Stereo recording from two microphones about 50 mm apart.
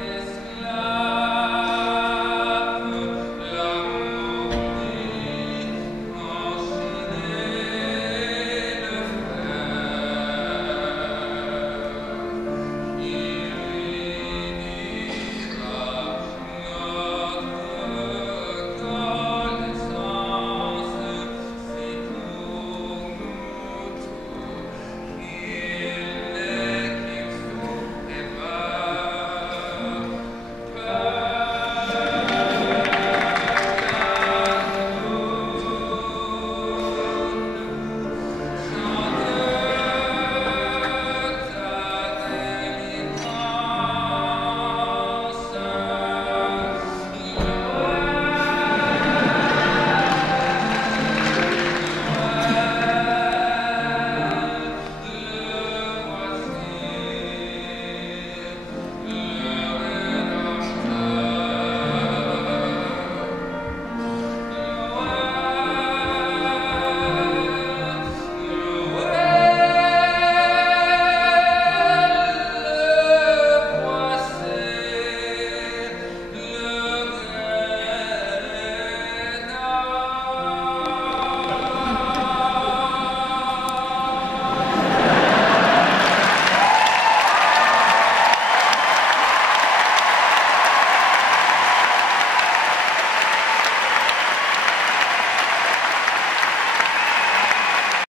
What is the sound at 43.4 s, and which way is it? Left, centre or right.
Music, centre.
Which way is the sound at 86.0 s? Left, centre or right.
Left.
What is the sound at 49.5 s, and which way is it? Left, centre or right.
Music, centre.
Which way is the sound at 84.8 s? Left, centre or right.
Left.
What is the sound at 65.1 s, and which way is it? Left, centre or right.
Music, centre.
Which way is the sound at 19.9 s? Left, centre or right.
Centre.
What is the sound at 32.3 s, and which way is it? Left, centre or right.
Music, centre.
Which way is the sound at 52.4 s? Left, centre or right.
Centre.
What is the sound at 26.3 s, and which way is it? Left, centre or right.
Music, centre.